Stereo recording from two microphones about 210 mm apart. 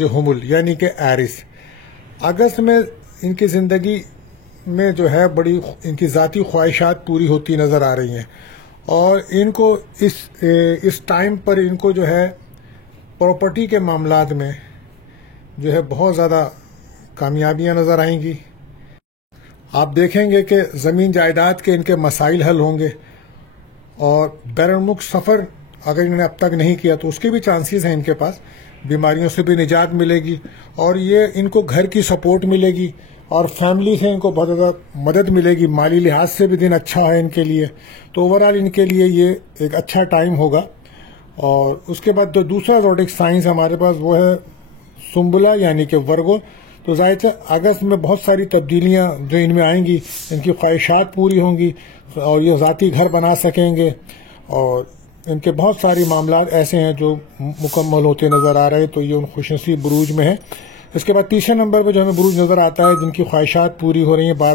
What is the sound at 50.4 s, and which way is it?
Speech, 45° left (ahead or behind).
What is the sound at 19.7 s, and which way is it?
Speech, 50° left (ahead or behind).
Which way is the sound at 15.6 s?
55° left (ahead or behind).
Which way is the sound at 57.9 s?
40° left (ahead or behind).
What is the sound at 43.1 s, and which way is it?
Speech, 50° left (ahead or behind).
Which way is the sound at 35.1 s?
50° left (ahead or behind).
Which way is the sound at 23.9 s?
50° left (ahead or behind).